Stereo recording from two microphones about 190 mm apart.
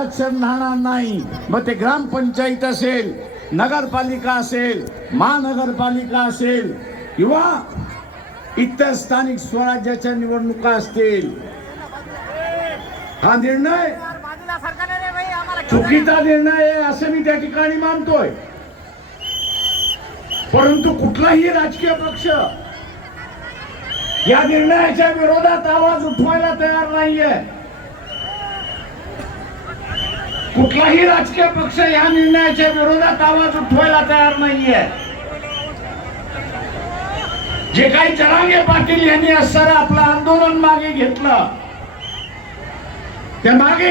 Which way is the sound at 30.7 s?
60° left (ahead or behind).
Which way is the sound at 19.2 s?
50° right (ahead or behind).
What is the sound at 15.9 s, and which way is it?
A man's voice, 60° left (ahead or behind).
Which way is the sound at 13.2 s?
75° left (ahead or behind).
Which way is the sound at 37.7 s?
65° left (ahead or behind).